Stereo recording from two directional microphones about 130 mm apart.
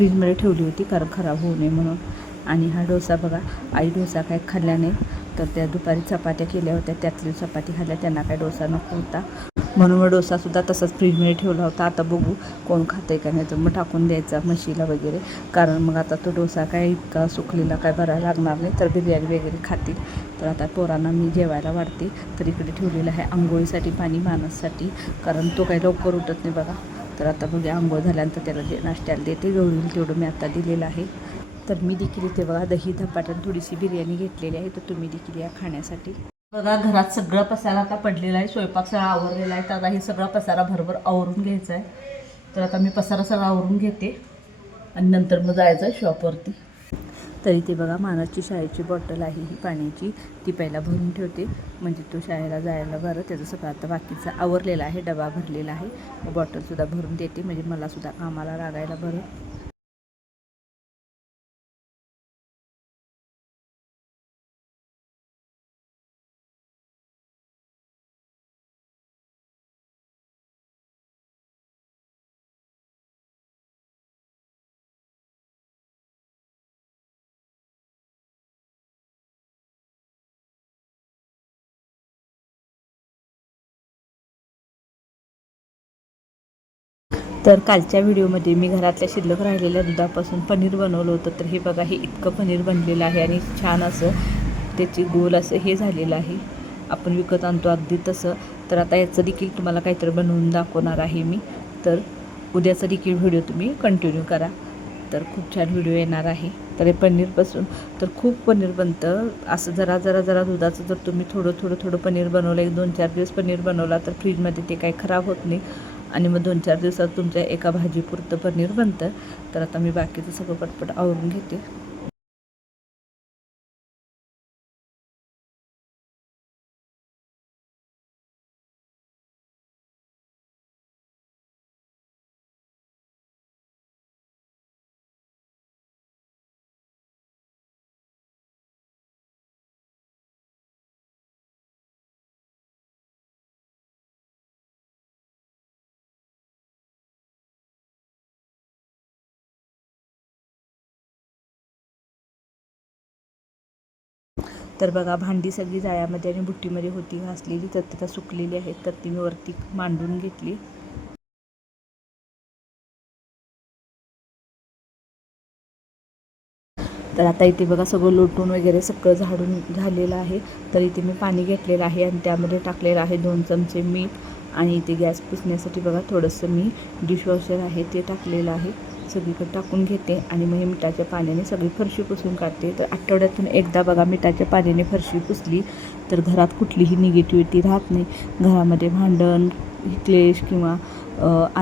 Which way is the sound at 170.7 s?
25° left (ahead or behind).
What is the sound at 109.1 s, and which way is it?
Speech, 30° left (ahead or behind).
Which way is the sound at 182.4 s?
35° left (ahead or behind).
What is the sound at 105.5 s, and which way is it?
Speech, 35° left (ahead or behind).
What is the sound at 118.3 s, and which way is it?
Speech, 20° left (ahead or behind).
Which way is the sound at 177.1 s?
20° left (ahead or behind).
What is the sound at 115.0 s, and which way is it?
Speech, 35° left (ahead or behind).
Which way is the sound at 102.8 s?
40° left (ahead or behind).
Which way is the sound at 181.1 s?
25° left (ahead or behind).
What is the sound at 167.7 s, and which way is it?
Speech, 15° left (ahead or behind).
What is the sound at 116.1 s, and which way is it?
Speech, 20° left (ahead or behind).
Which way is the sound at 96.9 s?
35° left (ahead or behind).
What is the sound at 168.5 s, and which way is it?
Speech, 25° left (ahead or behind).